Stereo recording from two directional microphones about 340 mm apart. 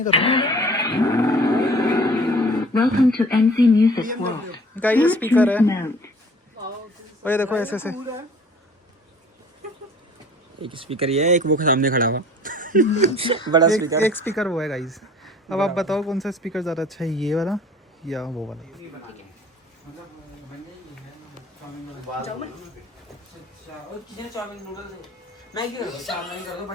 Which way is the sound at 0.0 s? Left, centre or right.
Centre.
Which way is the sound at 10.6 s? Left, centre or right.
Centre.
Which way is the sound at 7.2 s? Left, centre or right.
Centre.